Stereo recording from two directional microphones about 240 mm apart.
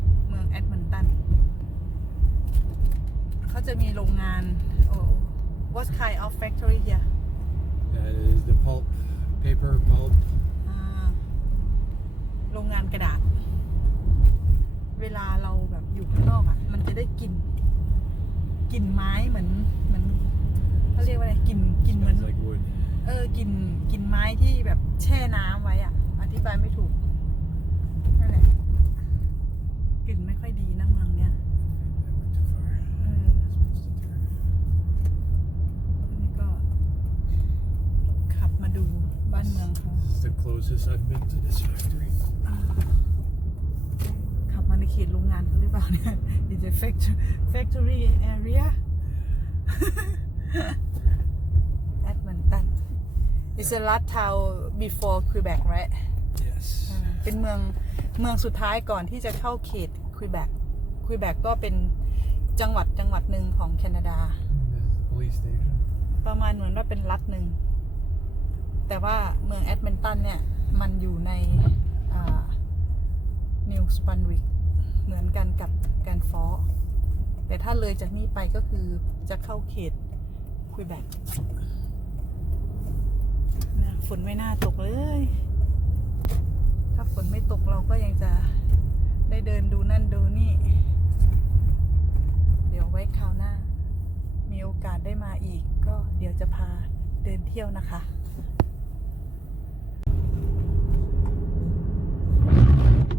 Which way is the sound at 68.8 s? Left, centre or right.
Right.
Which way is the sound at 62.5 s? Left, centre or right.
Right.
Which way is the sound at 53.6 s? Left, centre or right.
Centre.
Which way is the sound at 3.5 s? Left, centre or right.
Centre.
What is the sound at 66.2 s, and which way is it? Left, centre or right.
Speech, right.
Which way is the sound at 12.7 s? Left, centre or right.
Right.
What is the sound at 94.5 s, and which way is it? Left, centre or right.
Speech, centre.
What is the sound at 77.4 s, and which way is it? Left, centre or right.
Speech, right.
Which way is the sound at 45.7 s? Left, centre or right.
Centre.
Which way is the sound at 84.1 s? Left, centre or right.
Right.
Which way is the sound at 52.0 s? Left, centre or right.
Centre.